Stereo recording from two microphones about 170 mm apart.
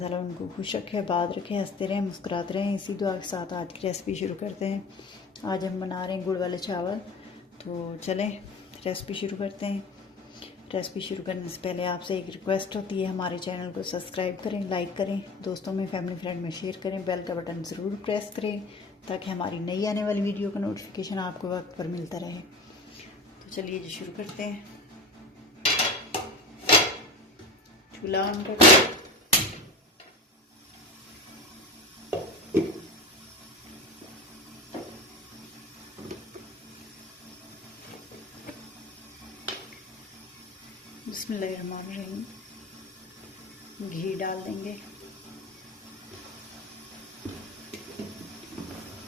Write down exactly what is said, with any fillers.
अल्लाह उनको खुश रखे, आबाद रखें, हंसते रहें, मुस्कुराते रहें। इसी दुआ के साथ आज की रेसिपी शुरू करते हैं। आज हम बना रहे हैं गुड़ वाले चावल। तो चलें रेसिपी शुरू करते हैं। रेसिपी शुरू करने से पहले आपसे एक रिक्वेस्ट होती है, हमारे चैनल को सब्सक्राइब करें, लाइक करें, दोस्तों में, फैमिली फ्रेंड में शेयर करें, बेल का बटन ज़रूर प्रेस करें ताकि हमारी नई आने वाली वीडियो का नोटिफिकेशन आपको वक्त पर मिलता रहे। तो चलिए जी शुरू करते हैं। चूल्हा ऑन करते हैं। बिस्मिल्लाहिर्रहमानिर्रहीम। घी डाल देंगे।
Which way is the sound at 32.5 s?
15° right (ahead or behind).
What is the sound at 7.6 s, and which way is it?
Speech, 40° left (ahead or behind).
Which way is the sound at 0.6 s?
30° left (ahead or behind).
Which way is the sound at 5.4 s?
25° left (ahead or behind).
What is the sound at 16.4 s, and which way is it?
A woman's voice, 25° left (ahead or behind).